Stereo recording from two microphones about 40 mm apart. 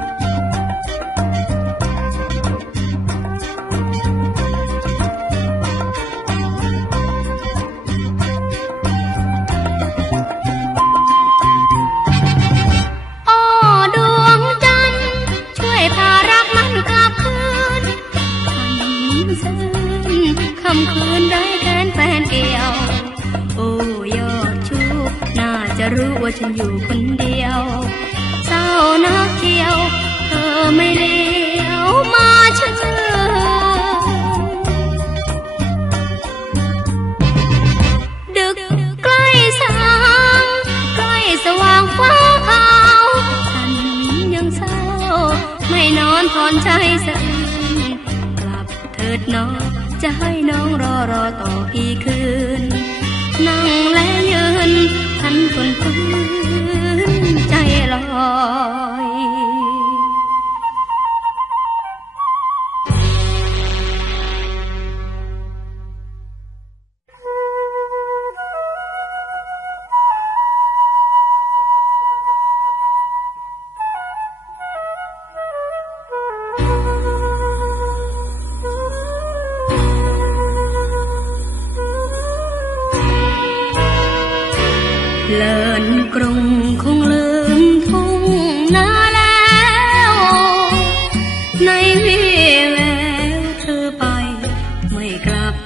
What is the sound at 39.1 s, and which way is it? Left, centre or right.
Music, centre.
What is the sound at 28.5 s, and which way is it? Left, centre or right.
Music, centre.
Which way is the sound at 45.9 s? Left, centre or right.
Centre.